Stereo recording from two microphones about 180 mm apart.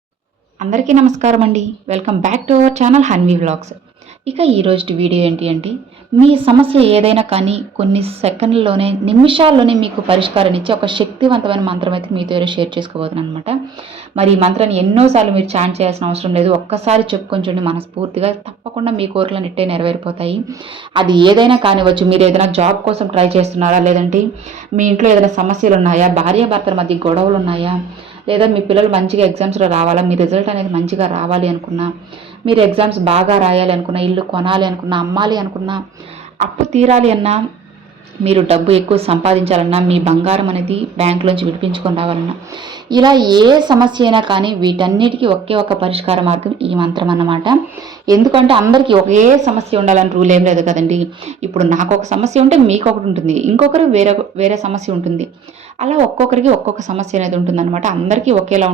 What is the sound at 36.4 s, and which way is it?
Speech, 35° right (ahead or behind).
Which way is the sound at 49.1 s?
40° right (ahead or behind).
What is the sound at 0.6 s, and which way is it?
A woman's voice, 40° right (ahead or behind).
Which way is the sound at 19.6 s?
30° right (ahead or behind).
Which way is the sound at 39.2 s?
35° right (ahead or behind).